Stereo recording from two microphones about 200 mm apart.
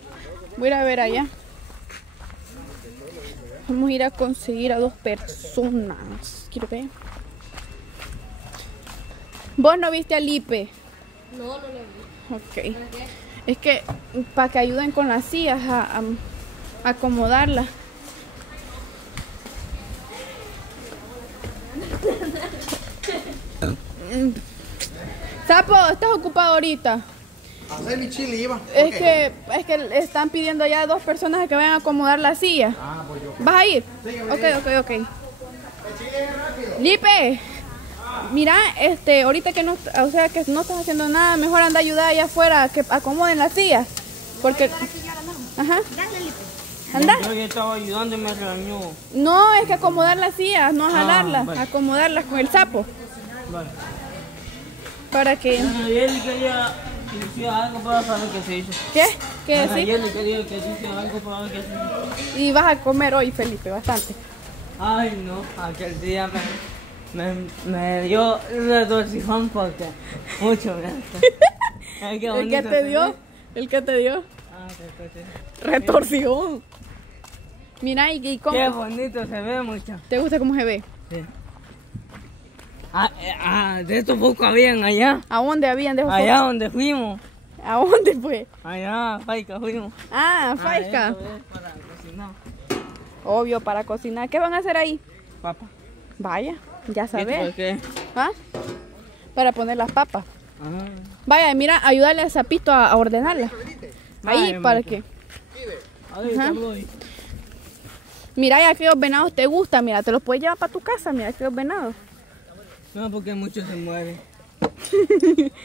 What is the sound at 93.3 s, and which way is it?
Speech, 10° right (ahead or behind).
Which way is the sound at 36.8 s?
30° right (ahead or behind).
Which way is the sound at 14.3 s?
15° right (ahead or behind).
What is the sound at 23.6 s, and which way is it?
Burping, 35° right (ahead or behind).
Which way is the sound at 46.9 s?
15° right (ahead or behind).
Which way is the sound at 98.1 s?
5° left (ahead or behind).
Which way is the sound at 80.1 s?
40° right (ahead or behind).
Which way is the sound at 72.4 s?
15° right (ahead or behind).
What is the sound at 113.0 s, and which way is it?
Speech, 55° left (ahead or behind).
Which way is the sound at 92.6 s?
10° left (ahead or behind).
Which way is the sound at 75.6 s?
10° right (ahead or behind).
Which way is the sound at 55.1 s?
40° right (ahead or behind).